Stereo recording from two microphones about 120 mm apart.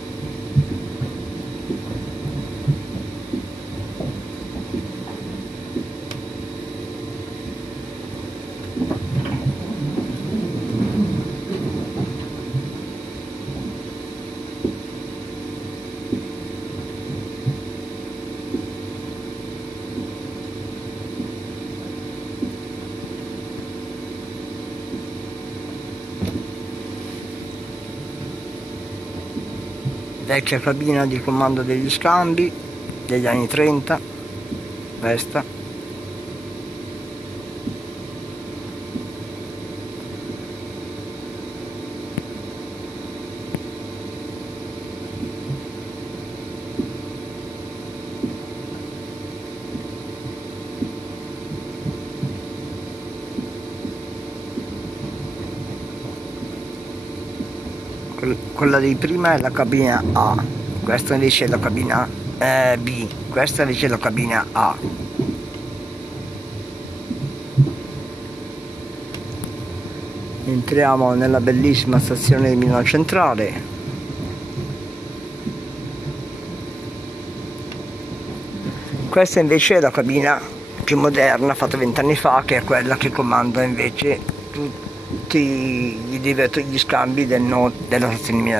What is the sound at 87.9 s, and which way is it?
Speech, centre (ahead or behind).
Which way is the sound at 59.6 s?
20° right (ahead or behind).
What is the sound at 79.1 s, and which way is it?
Speech, centre (ahead or behind).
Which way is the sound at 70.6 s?
15° right (ahead or behind).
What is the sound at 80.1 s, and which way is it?
Speech, 10° right (ahead or behind).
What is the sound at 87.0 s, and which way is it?
Speech, 15° right (ahead or behind).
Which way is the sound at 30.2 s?
5° left (ahead or behind).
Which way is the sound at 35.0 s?
5° left (ahead or behind).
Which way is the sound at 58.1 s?
5° right (ahead or behind).